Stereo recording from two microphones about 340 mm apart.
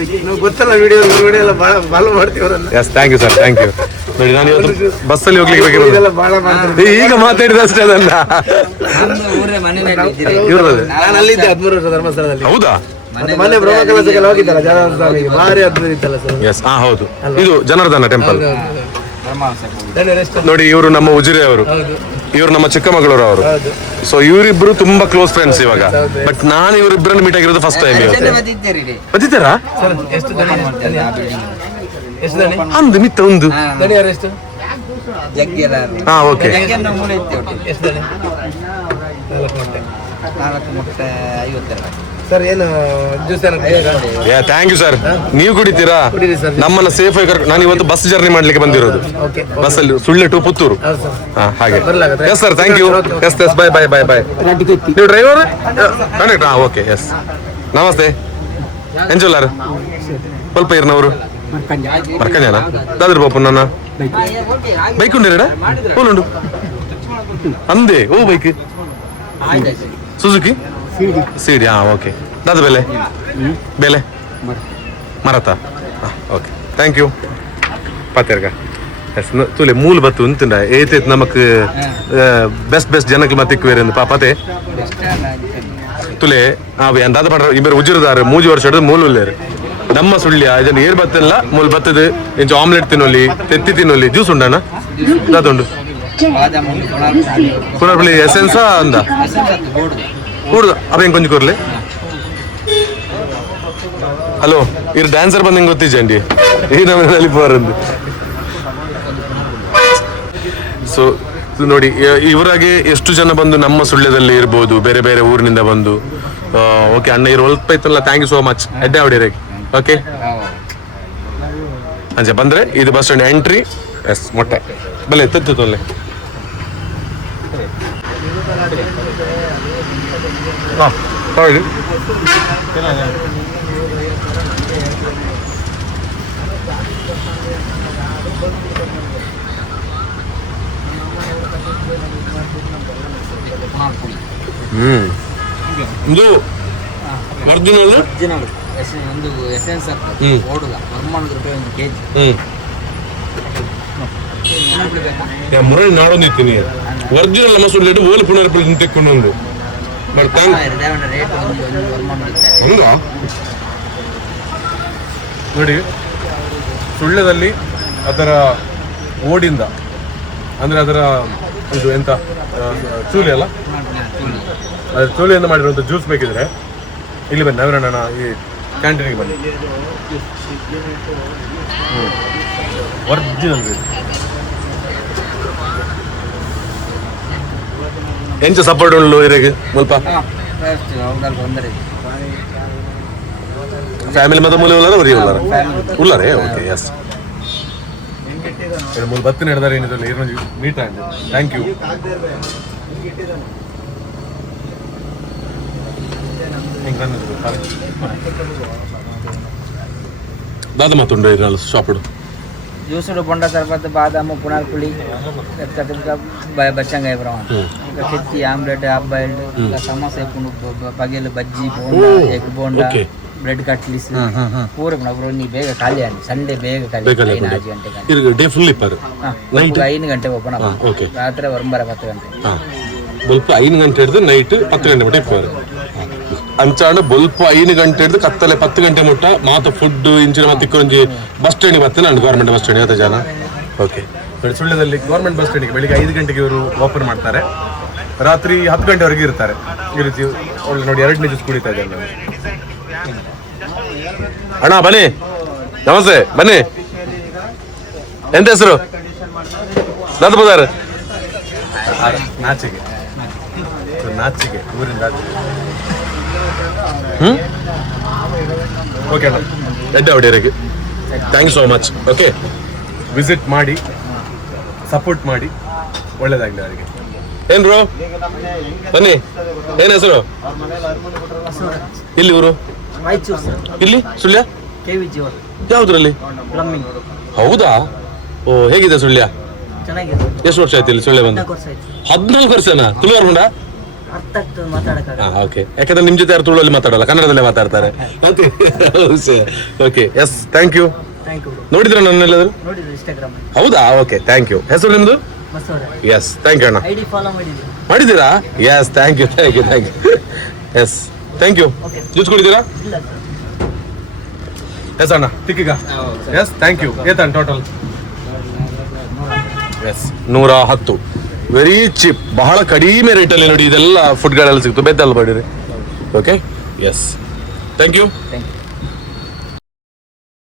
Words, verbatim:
ನಾವು ಗೊತ್ತಲ್ಲ video video ಎಲ್ಲ ಬಹಳ ಫಾಲೋ ಮಾಡ್ತೀವಿ ಅವರನ್ನ. Yes thank you sir, thank you. ನೋಡಿ ನಾನು ಇವತ್ತು ಬಸ್ಸಲ್ಲಿ ಹೋಗ್ಲಿಕ್ಕೆ ಬೇಕಿರೋದು ಬಹಳ ಮಾಡ್ತೀನಿ. ಈಗ ಮಾತಾಡಿದ ಅಷ್ಟೇ ಅದನ್ನ. ನಾನು ಅಲ್ಲಿದ್ದೆ ಹದಿಮೂರು ವರ್ಷ ಧರ್ಮಸ್ಥಳದಲ್ಲಿ. ಹೌದಾ? ಮನೆ ಬ್ರಹ್ಮಕಲಸಕ್ಕೆಲ್ಲ ಹೋಗಿದ್ದಲ್ಲ ಜನಾರ್ದನ ಸ್ವಾಮಿಗೆ, ಭಾರಿ ಅದ್ಭುತ ಇತ್ತಲ್ಲ ಸರ್. ಎಸ್ ಹಾ ಹೌದು, ಇದು ಜನಾರ್ದನ ಟೆಂಪಲ್. ನೋಡಿ ಇವರು ನಮ್ಮ ಉಜಿರೆ ಅವರು, ಇವರು ನಮ್ಮ ಚಿಕ್ಕಮಗಳೂರು ಅವರು. ಸೊ ಇವರಿಬ್ರು ತುಂಬಾ ಕ್ಲೋಸ್ ಫ್ರೆಂಡ್ಸ್ ಇವಾಗ. ಬಟ್ ನಾನು ಇವರಿಬ್ಬರನ್ನು ಮೀಟ್ ಆಗಿರೋದು ಫಸ್ಟ್ ಟೈಮ್. ಬದಿದ್ದಾರಾ? ಅಂದು ಮಿತ್ತ ಒಂದು ಹಾ ಓಕೆ. ಸರ್ ಏನು ಜ್ಯೂಸ್? Thank you sir. ನೀವು ಕುಡಿತೀರಾ? ನಮ್ಮನ್ನ ಸೇಫ್ ಆಗಿ ಕರ್ಕೊಂಡು. ನಾನು ಇವತ್ತು ಬಸ್ ಜರ್ನಿ ಮಾಡ್ಲಿಕ್ಕೆ ಬಂದಿರೋದು, ಬಸ್ ಅಲ್ಲಿ ಸುಳ್ಳೆ ಟು ಪುತ್ತೂರು. ಹಾಗೆ. Yes sir, thank you. S S bye bye bye bye. ನೀವು ಡ್ರೈವರ್? ಹಾ ಓಕೆ. ಎಸ್ ನಮಸ್ತೆ. ಎಂಜೋಲಾರ್ ಸ್ವಲ್ಪ ಇರ್ನವರು ಮರ್ಕಂಜಾನ ದಾದ್ರ ಬಾಪು ನನ್ನ ಬೈಕ್ ಉಂಡಿರಡ ಹೋಲುಂಡು ಅಂದೆ ಓ ಬೈಕ್ ಸುಜುಕಿ ಸಿಡಿ. ಹಾ ಓಕೆ. ದಾದ ಬೆಲೆ ಬೆಲೆ ಮರತಾ? Okay thank you. ಪಾತೆರ್ಗ ಎಸ್ ತುಲೆ ಮೂಲ ಬತ್ತು ಉಂತುಂಡ ಏತೈತ್ ನಮಕ್ ಬೆಸ್ಟ್ ಬೆಸ್ಟ್ ಜನಕ್ಕೆ ಮತ್ತಿಕ್ವೇರೆ ಅಂದ್ ಪಾಪತೆ ತುಲೆ ಅವು ಎಂದಾದ ಪಡ್ರ ಇಬ್ಬರು ಉಜಿರದಾರ ಮೂಜಿ ವರ್ಷ ಹಿಡಿದು ಮೂಲ ಉಳ್ಳೇರು ನಮ್ಮ ಸುಳ್ಯ ಇದನ್ನು ಏರ್ ಬತ್ತಲ್ಲ ಮೂಲ ಬತ್ತದು ಇಂಚು ಆಮ್ಲೆಟ್ ತಿನ್ನೋಲಿ ತೆತ್ತಿ ತಿನ್ನೋಲಿ ಜ್ಯೂಸ್ ಉಂಡಣ್ಣ ಅದುಂಡು ಪುನರ್ಬಳಿ ಎಸೆನ್ಸಾ ಅಂದ ಕೂಡುದು ಅವೇನು ಕೊಂಚ ಕೂರ್ಲಿ. ಹಲೋ ಇವ್ರು ಡ್ಯಾನ್ಸರ್ ಬಂದಂಗೆ ಗೊತ್ತಿಜ್ಜಂಡಿ ಈ ನಮ್ಮಲ್ಲಿ ಬಾರಂದು. ಸೊ ನೋಡಿ ಇವರಾಗೆ ಎಷ್ಟು ಜನ ಬಂದು ನಮ್ಮ ಸುಳ್ಯದಲ್ಲಿ ಇರ್ಬೋದು, ಬೇರೆ ಬೇರೆ ಊರಿನಿಂದ ಬಂದು. ಓಕೆ ಅಣ್ಣ ಇರು ಹೊಲ್ಪ ಇತ್ತಲ್ಲ, ಥ್ಯಾಂಕ್ ಯು ಸೋ ಮಚ್. ಎಡ್ಡೆ ಹೊಡಿರೇಗೆ ಓಕೆ ಅಂಚೆ ಬಂದ್ರೆ ಇದು ಬಸ್ ಸ್ಟ್ಯಾಂಡ್ ಎಂಟ್ರಿ. ಎಸ್ ಮೊಟ್ಟೆ ಬಲೆ ತತ್ತು ತೊಲ್ಲೆ ಹಾಂ ಹೇಳಿ. ಹ್ಮ್ ಇದು ಒರಿಜಿನಲ್ ಒರಿಜಿನಲ್ ಒಂದು ಎಸೆನ್ಸ್ ಆಗ್ತದೆ ಓಡುಗ ಹದಿಮೂರು ರೂಪಾಯಿ ಒಂದು ಕೆಜಿ. ಹ್ಮ್ ಮುರಳಿ ನಾಡೊಂದಿತ್ತೀನಿ ಒರಿಜಿನಲ್ ನಮ್ಮ ಸುಳ್ಳಿಟ್ಟು ಓಲು ಪುನರ್ಪಲ್ಲಿ ನಿಂತೆಕ್ಕೊಂಡು ಒಂದು ಬರ್ತಾನೆ. ನೋಡಿ ಸುಳ್ಯದಲ್ಲಿ ಅದರ ಓಡಿಂದ ಅಂದ್ರೆ ಅದರ ಇದು ಎಂತ ಚೂಲಿ ಅಲ್ಲ, ಅದ್ರ ಚೂಲಿಯಿಂದ ಮಾಡಿರುವಂತ ಜ್ಯೂಸ್ ಬೇಕಿದ್ರೆ ಇಲ್ಲಿ ಬನ್ನಿ ನವೀನಣ್ಣ ಈ ಕ್ಯಾಂಟೀನಿಗೆ ಬನ್ನಿ. ಒರಿಜಿನಲ್ ಎಂಚ ಸಪೋರ್ಟ್ ಉಳ್ಳು ಇರಗೆ ಮುಲ್ಪ ಫ್ಯಾಮಿಲಿ ಮತ್ತೆ ಮೂಲ ಉಳ್ಳಾರ ಒರಿ ಉಳ್ಳಾರ ಉಳ್ಳಾರೆ ಓಕೆ ಎಸ್ ಮೂಲ ಬತ್ತಿನ ಹಿಡ್ದಾರೆ ಏನಿದ್ರಲ್ಲಿ ಏನೊಂದು ಮೀಟ್ ಆಂಡ್ ಥ್ಯಾಂಕ್ ಯು. ದಾದ ಮಾತುಂಡ ಇರಲ್ಲ ಶಾಪ್ ಜ್ಯೂಸುಡು ಬೊಂಡ ಸರ್ಬತ್ ಬಾದಾಮು ಪುನಾರ್ ಪುಳಿ ಬಚ್ಚಂಗ ఇంకా కెత్తి ఆమ్లెట్ హాఫ్ బాయిల్డ్ ఇంకా సమోసా ఇప్పుడు పగేలు బజ్జీ బోండా ఎగ్ బోండా ಬ್ರೆಡ್ ಕಟ್ಲಿಸ್ ಪೂರ ಬ್ರೋ ನೀ ಬೇಗ ಖಾಲಿ ಆಗಿ ಸಂಡೇ ಬೇಗ ಖಾಲಿ ಐದು ಗಂಟೆ ಇದು ಡೇ ಫುಲ್ ಇಪ್ಪರು ನೈಟ್ ಐದು ಗಂಟೆ ಓಪನ್ ಓಕೆ ರಾತ್ರಿ ಒಂಬತ್ತು ಹತ್ತು ಗಂಟೆ ಬೊಲ್ಪ ಐದು ಗಂಟೆ ಹಿಡಿದು ನೈಟ್ ಹತ್ತು ಗಂಟೆ ಮಟ್ಟ ಇಪ್ಪರು ಅಂಚಾಂಡ ಬೊಲ್ಪ ಐದು ಗಂಟೆ ಹಿಡಿದು ಕತ್ತಲೆ ಹತ್ತು ಗಂಟೆ ಮುಟ್ಟ ಮಾತ ಫುಡ್ ಇಂಚಿನ ಮತ್ತೆ ಇಕ್ಕೊಂಜಿ ಬಸ್ ಸ್ಟ್ಯಾಂಡ್ ಬರ್ತೇನೆ ನಾನು ಗೌರ್ಮೆಂಟ್ ಬಸ್ ಸ್ಟ್ಯಾಂಡ್ ಹತ್ತು ಜನ ಓಕೆ ಸುಳ್ಳ್ಯದಲ್ಲಿ ಗೌರ್ಮೆಂಟ್ ಬಸ್ ಸ್ಟ್ಯಾಂಡಿಗೆ ಬೆಳಿಗ್ಗೆ ಐದು ಗಂಟೆಗೆ ಇವರು ಓಪನ್ ಮಾಡ್ತಾರೆ, ರಾತ್ರಿ ಹತ್ತು ಗಂಟೆವರೆಗೆ ಇರ್ತಾರೆ. ಈ ರೀತಿ ಒಳ್ಳೆ ನೋಡಿ ಎರಡನೇ ಜ್ಯೂಸ್ ಕುಡಿತಾ ಇದ್ದಾರೆ ನಾನು. ಅಣ್ಣ ಬನ್ನಿ, ನಮಸ್ತೆ ಬನ್ನಿ. ಎಂತ ಹೆಸರು? ನಂದು ಬದಾರ್ ನಾಚಿಗೆ ನಾಚಿಗೆ ಊರಿನ ನಾಚಿಗೆ. ಹ್ಮ್ ಓಕೆ ಅಣ್ಣ ಎಡ್ಡೆ ಹೊಡೆಯರಿಗೆ thank you so much. Okay visit ಮಾಡಿ ಸಪೋರ್ಟ್ ಮಾಡಿ, ಒಳ್ಳೇದಾಗಲಿ ಅವರಿಗೆ. ಏನ್ ಬ್ರೋ ಬನ್ನಿ, ಏನ್ ಹೆಸರು? ಇಲ್ಲಿ ಊರು ಇಲ್ಲಿ ಸುಳ್ಯ ಯಾವ್ದ್ರಲ್ಲಿ? ಹೌದಾ? ಓ ಹೇಗಿದೆ ಸುಳ್ಯ? ಎಷ್ಟು ವರ್ಷ ಆಯ್ತು ಇಲ್ಲಿ ಸುಳ್ಯ ಬಂದು? ಹದಿನಾಲ್ಕು ವರ್ಷನಾ? ತುಳು ಬಂಡ? ಓಕೆ, ಯಾಕಂದ್ರೆ ನಿಮ್ ಜೊತೆ ಯಾರು ತುಳುವಲ್ಲಿ ಮಾತಾಡಲ್ಲ, ಕನ್ನಡದಲ್ಲೇ ಮಾತಾಡ್ತಾರೆ. Okay yes thank you. ನೋಡಿದ್ರ ನನ್ನೆಲ್ಲರೂ? ಹೌದಾ? Okay thank you. ಹೆಸರು ನಿಮ್ದು? ಎಸ್ ಥ್ಯಾಂಕ್ ಯು ಅಣ್ಣ. ಮಾಡಿದ್ದೀರಾ? Yes thank you thank you thank U yes thank you. Juice ಕುಡಿದ್ದೀರಾ? S ಅಣ್ಣ ತಿಕ್ಕಿಗ. Yes thank you. ಏತಣ್ಣ total? S ನೂರ ಹತ್ತು. ವೆರಿ ಚೀಪ್, ಬಹಳ ಕಡಿಮೆ ರೇಟಲ್ಲಿ ನೋಡಿ ಇದೆಲ್ಲ ಫುಡ್ಗಳೆಲ್ಲ ಸಿಗ್ತು. ಬೆದ್ದಲ್ಲ ಬಡಿರಿ. Okay yes thank you.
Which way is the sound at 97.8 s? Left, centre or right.
Centre.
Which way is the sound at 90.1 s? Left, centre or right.
Left.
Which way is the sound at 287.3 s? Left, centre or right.
Centre.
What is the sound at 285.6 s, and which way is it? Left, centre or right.
A man's voice, centre.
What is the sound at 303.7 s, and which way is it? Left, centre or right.
A man's voice, right.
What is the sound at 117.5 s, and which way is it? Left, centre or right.
Speech, centre.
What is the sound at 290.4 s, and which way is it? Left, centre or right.
A man's voice, centre.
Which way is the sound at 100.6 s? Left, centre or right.
Centre.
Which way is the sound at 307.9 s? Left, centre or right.
Centre.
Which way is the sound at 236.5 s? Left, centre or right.
Centre.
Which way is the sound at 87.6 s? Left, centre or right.
Centre.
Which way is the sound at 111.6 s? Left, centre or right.
Centre.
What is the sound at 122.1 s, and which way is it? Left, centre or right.
Speech, left.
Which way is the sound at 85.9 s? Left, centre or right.
Centre.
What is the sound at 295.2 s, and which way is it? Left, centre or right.
A man's voice, centre.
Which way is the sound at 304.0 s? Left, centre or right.
Centre.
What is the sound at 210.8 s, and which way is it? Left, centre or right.
A man's voice, centre.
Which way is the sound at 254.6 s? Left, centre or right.
Centre.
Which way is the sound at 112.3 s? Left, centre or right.
Left.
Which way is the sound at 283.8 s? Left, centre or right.
Centre.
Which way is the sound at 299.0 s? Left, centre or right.
Centre.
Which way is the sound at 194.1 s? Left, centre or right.
Centre.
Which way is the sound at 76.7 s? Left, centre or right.
Centre.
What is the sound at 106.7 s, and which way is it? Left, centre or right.
Speech, centre.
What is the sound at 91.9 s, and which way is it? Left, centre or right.
A man's voice, centre.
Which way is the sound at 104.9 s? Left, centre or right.
Left.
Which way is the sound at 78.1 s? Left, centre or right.
Centre.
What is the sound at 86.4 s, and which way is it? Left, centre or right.
A man's voice, left.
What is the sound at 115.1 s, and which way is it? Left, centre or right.
Speech, left.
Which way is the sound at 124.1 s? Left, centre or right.
Centre.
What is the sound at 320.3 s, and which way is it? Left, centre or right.
A man's voice, centre.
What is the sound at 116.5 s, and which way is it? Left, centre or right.
Speech, left.